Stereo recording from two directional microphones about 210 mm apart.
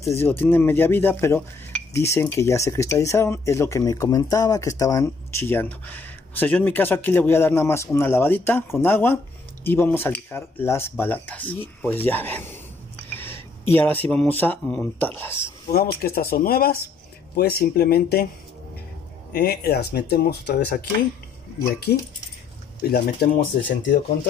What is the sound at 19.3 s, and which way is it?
Speech, 50° left (ahead or behind).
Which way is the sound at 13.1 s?
10° left (ahead or behind).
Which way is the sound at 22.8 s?
50° left (ahead or behind).